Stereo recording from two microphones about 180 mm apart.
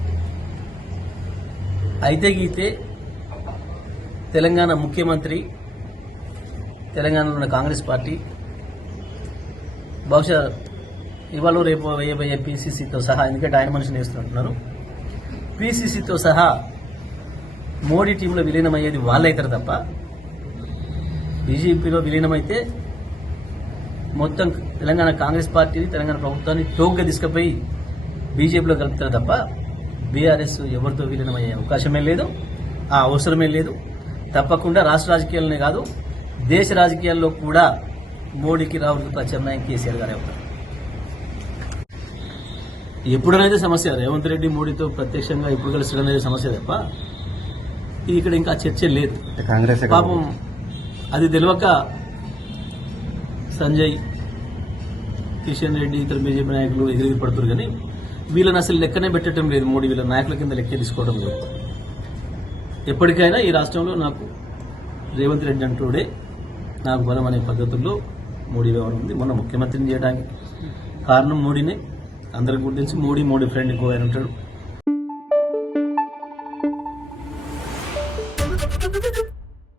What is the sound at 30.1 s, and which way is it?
A man's voice, 30° right (ahead or behind).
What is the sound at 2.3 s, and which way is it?
A man's voice, 30° right (ahead or behind).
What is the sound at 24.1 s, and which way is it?
A man's voice, centre (ahead or behind).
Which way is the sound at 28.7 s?
Centre (ahead or behind).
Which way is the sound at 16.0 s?
Centre (ahead or behind).